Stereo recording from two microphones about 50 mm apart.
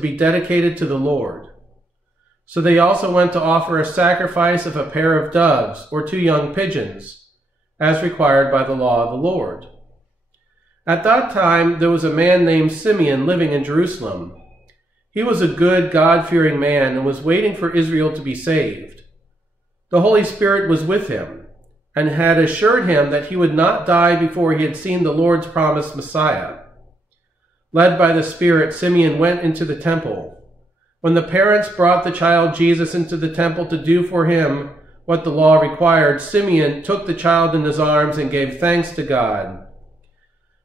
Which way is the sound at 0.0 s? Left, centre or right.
Right.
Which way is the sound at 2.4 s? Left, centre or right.
Right.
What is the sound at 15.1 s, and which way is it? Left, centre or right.
Speech, right.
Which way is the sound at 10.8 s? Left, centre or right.
Right.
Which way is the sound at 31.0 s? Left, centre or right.
Right.